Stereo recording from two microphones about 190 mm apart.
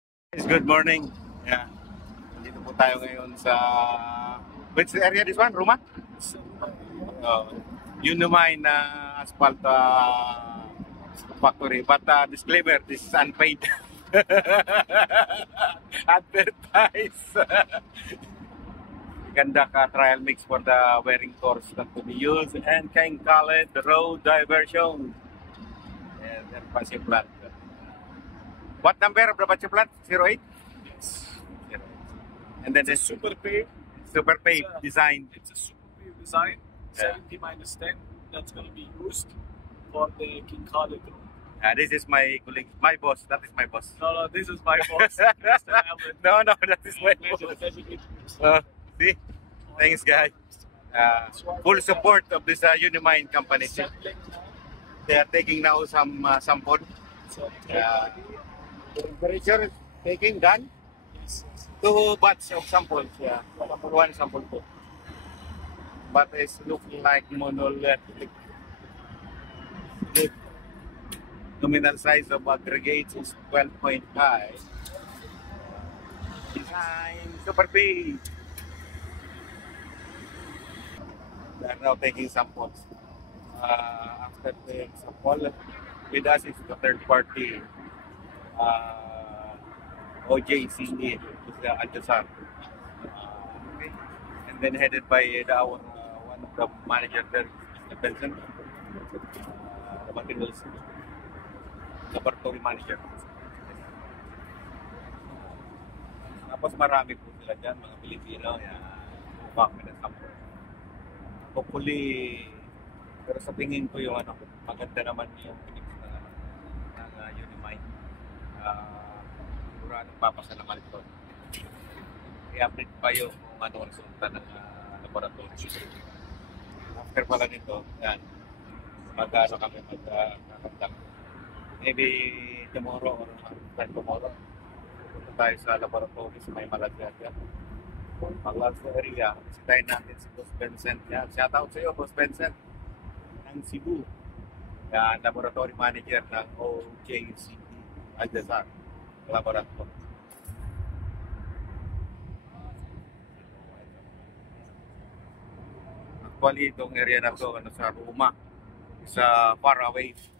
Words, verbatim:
Good morning. Yeah. Dito po tayo ngayon sa which area this one? Ruma? Uh, Unumay na asphalt uh, factory. But uh, disclaimer, this is unpaid. Advertise. Conduct a trial mix for the wearing course that to be used and can call it the road diversion. And then passing plant. What number of the Bache plant? zero eight? Yes. zero eight. And then it's a super pave. Super pave it's a, design. It's a super pave design. Yeah. seventy minus ten. That's going to be used for the King Khalid road. Yeah, this is my colleague, my boss. That is my boss. No, no, this is my boss. no, no, that is my pleasure, boss. Uh, see? Thanks, guys. Uh, full support of this uh, Unumay company. They are taking now some uh, sample. Uh, Temperature taking done. Yes, yes. Two batch of samples, yeah. One sample po. But it's looking like monolithic. The nominal size of aggregates is twelve point five. Design super big. They are now taking samples. Uh, after the sample, with us is the third party. Uh, O J C E, the Adjusar. Uh, okay. And then headed by the, our, uh, one of the manager there, Mister Benson, uh, the materials laboratory manager. Tapos marami po sila dyan, mga Pilipino, back with the sample. Hopefully, pero sa tingin ko yung ano, maganda naman yung mix na, ng uh, Unumay. Uh, sigurado papasa naman ito. I-update pa yung kung ano resulta ng uh, laboratory. After pala nito, yan, mag-ano kami mag-conduct. Uh, Maybe tomorrow or time tomorrow, punta tayo sa laboratory sa may Malagyan. Pag-lab sa area, sitayin natin si Boss Vincent. Yan, shout out sa iyo, Boss Vincent, ng Cebu. Yan, laboratory manager ng O J C E. Adjusar laboratory. Actually, itong area na to ano, sa Ruma, sa far away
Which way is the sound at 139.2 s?
35° left (ahead or behind).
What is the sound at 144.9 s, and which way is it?
Speech, 40° left (ahead or behind).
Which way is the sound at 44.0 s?
10° right (ahead or behind).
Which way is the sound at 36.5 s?
40° left (ahead or behind).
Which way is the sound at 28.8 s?
40° left (ahead or behind).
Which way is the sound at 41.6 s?
40° left (ahead or behind).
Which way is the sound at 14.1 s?
45° left (ahead or behind).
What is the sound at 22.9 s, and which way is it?
Speech, 35° left (ahead or behind).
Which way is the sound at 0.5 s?
40° left (ahead or behind).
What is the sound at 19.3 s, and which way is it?
Speech, 35° left (ahead or behind).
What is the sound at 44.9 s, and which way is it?
Speech, 40° left (ahead or behind).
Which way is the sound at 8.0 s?
40° left (ahead or behind).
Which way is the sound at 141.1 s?
35° left (ahead or behind).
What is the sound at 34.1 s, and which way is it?
Speech, 40° left (ahead or behind).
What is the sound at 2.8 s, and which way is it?
Speech, 35° left (ahead or behind).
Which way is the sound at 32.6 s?
40° left (ahead or behind).